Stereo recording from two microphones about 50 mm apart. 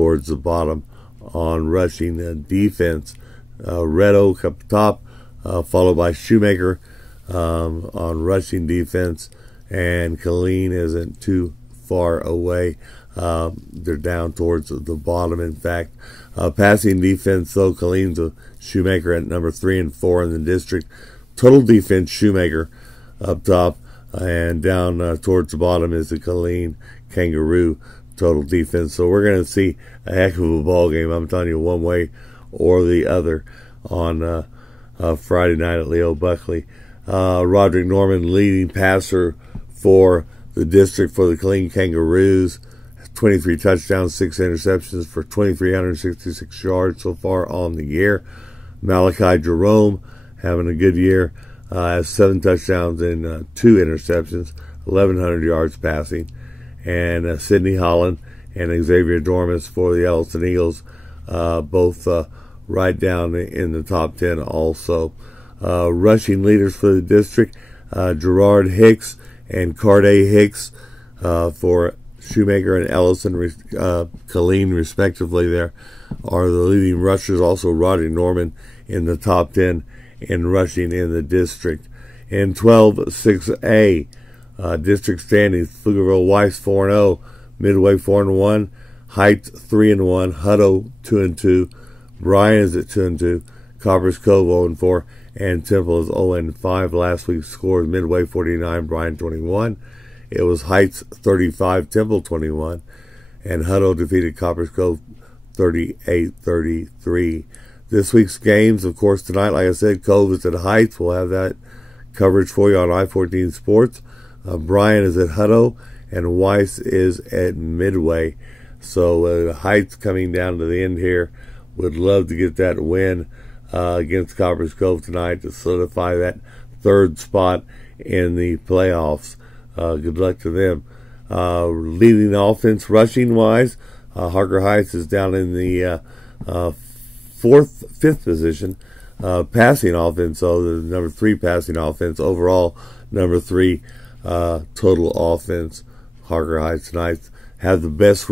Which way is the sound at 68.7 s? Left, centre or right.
Centre.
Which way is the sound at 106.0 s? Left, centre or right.
Centre.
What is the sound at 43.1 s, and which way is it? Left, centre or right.
Speech, centre.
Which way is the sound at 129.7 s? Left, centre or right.
Centre.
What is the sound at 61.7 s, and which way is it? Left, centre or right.
Speech, centre.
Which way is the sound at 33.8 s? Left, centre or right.
Centre.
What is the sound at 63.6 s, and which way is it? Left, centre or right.
Speech, centre.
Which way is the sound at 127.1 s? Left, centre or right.
Centre.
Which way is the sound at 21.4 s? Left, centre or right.
Centre.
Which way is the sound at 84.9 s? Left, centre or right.
Centre.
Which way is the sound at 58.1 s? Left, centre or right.
Centre.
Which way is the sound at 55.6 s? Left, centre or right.
Centre.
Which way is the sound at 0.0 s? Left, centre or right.
Centre.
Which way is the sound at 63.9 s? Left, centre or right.
Right.